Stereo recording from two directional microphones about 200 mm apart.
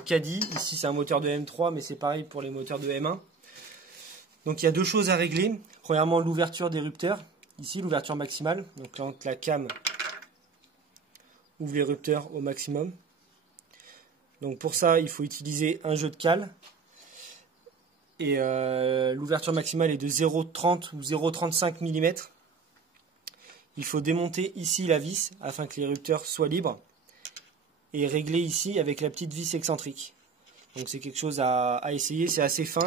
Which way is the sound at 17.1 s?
40° right (ahead or behind).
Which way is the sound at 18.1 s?
55° right (ahead or behind).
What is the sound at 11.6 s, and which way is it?
Speech, 45° right (ahead or behind).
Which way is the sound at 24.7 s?
30° right (ahead or behind).